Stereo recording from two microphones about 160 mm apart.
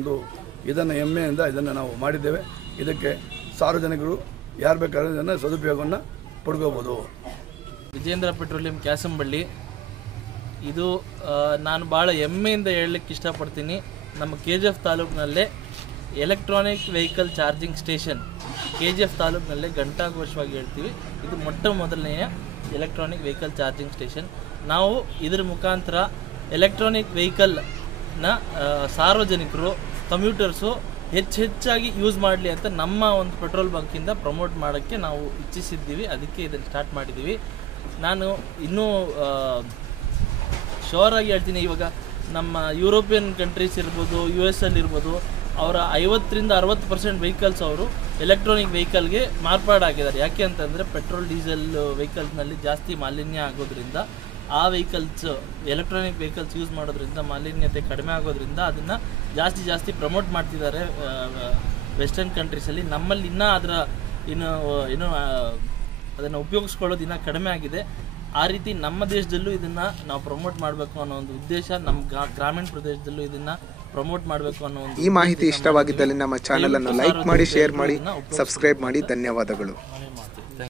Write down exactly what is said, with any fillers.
ಒಂದು ಇದನ್ನು ಹೆಮ್ಮೆಯಿಂದ ಇದನ್ನು ನಾವು ಮಾಡಿದ್ದೇವೆ. ಇದಕ್ಕೆ ಸಾರ್ವಜನಿಕರು ಯಾರು ಬೇಕಾದ್ರೆ ಇದನ್ನು ಸದುಪಯೋಗವನ್ನು ಪಡ್ಕೋಬೋದು. ವಿಜೇಂದ್ರ ಪೆಟ್ರೋಲಿಯಂ ಕ್ಯಾಸಂಬಳ್ಳಿ, ಇದು ನಾನು ಭಾಳ ಹೆಮ್ಮೆಯಿಂದ ಹೇಳಲಿಕ್ಕೆ ಇಷ್ಟಪಡ್ತೀನಿ. ನಮ್ಮ K G F ತಾಲೂಕಿನಲ್ಲೇ electronic vehicle charging station K G F ತಾಲೂಕಿನಲ್ಲೇ ಘಂಟಾಘೋಷವಾಗಿ ಹೇಳ್ತೀವಿ, ಇದು ಮೊಟ್ಟ ಮೊದಲನೆಯ ಎಲೆಕ್ಟ್ರಾನಿಕ್ ವೆಹಿಕಲ್ ಚಾರ್ಜಿಂಗ್ ಸ್ಟೇಷನ್. ನಾವು ಇದರ ಮುಖಾಂತರ ಎಲೆಕ್ಟ್ರಾನಿಕ್ ವೆಹಿಕಲ್ನ ಸಾರ್ವಜನಿಕರು ಕಮ್ಯೂಟರ್ಸು ಹೆಚ್ಚು ಹೆಚ್ಚಾಗಿ ಯೂಸ್ ಮಾಡಲಿ ಅಂತ ನಮ್ಮ ಒಂದು ಪೆಟ್ರೋಲ್ ಬಂಕಿಂದ ಪ್ರಮೋಟ್ ಮಾಡೋಕ್ಕೆ ನಾವು ಇಚ್ಛಿಸಿದ್ದೀವಿ. ಅದಕ್ಕೆ ಇದನ್ನು ಸ್ಟಾರ್ಟ್ ಮಾಡಿದ್ದೀವಿ. ನಾನು ಇನ್ನೂ ಶೋರಾಗಿ ಹೇಳ್ತೀನಿ, ಇವಾಗ ನಮ್ಮ ಯುರೋಪಿಯನ್ ಕಂಟ್ರೀಸ್ ಇರ್ಬೋದು, ಯು ಎಸ್ ಅಲ್ಲಿ ಇರ್ಬೋದು, ಅವರ ಐವತ್ತರಿಂದ ಅರವತ್ತು ಪರ್ಸೆಂಟ್ ವೆಹಿಕಲ್ಸ್ ಅವರು ಎಲೆಕ್ಟ್ರಾನಿಕ್ ವೆಹಿಕಲ್ಗೆ ಮಾರ್ಪಾಡಾಗಿದ್ದಾರೆ. ಯಾಕೆ ಅಂತಂದರೆ ಪೆಟ್ರೋಲ್ ಡೀಸೆಲ್ ವೆಹಿಕಲ್ಸ್ನಲ್ಲಿ ಜಾಸ್ತಿ ಮಾಲಿನ್ಯ ಆಗೋದ್ರಿಂದ, ಆ ವೆಹಿಕಲ್ಸ್ ಎಲೆಕ್ಟ್ರಾನಿಕ್ ವೆಹಿಕಲ್ಸ್ ಯೂಸ್ ಮಾಡೋದ್ರಿಂದ ಮಾಲಿನ್ಯತೆ ಕಡಿಮೆ ಆಗೋದ್ರಿಂದ ಅದನ್ನು ಜಾಸ್ತಿ ಜಾಸ್ತಿ ಪ್ರಮೋಟ್ ಮಾಡ್ತಿದ್ದಾರೆ ವೆಸ್ಟರ್ನ್ ಕಂಟ್ರೀಸಲ್ಲಿ. ನಮ್ಮಲ್ಲಿ ಇನ್ನೂ ಅದರ ಇನ್ನು ಏನು ಅದನ್ನು ಉಪಯೋಗಿಸ್ಕೊಳ್ಳೋದು ಇನ್ನೂ ಕಡಿಮೆ ಆಗಿದೆ. ಆ ರೀತಿ ನಮ್ಮ ದೇಶದಲ್ಲೂ ಇದನ್ನು ನಾವು ಪ್ರಮೋಟ್ ಮಾಡಬೇಕು ಅನ್ನೋ ಒಂದು ಉದ್ದೇಶ, ನಮ್ಮ ಗ್ರಾಮೀಣ ಪ್ರದೇಶದಲ್ಲೂ ಇದನ್ನು ಪ್ರಮೋಟ್ ಮಾಡಬೇಕು ಅನ್ನೋ ಒಂದು. ಈ ಮಾಹಿತಿ ಇಷ್ಟವಾಗಿದ್ದಲ್ಲಿ ನಮ್ಮ ಚಾನಲ್ ಅನ್ನು ಲೈಕ್ ಮಾಡಿ, ಶೇರ್ ಮಾಡಿ, ಸಬ್ಸ್ಕ್ರೈಬ್ ಮಾಡಿ. ಧನ್ಯವಾದಗಳು.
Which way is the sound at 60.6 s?
25° right (ahead or behind).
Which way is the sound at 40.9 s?
25° right (ahead or behind).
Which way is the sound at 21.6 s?
25° right (ahead or behind).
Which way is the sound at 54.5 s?
30° right (ahead or behind).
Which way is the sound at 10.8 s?
25° right (ahead or behind).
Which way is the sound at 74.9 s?
Centre (ahead or behind).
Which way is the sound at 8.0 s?
30° right (ahead or behind).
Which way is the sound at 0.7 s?
20° right (ahead or behind).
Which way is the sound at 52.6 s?
25° right (ahead or behind).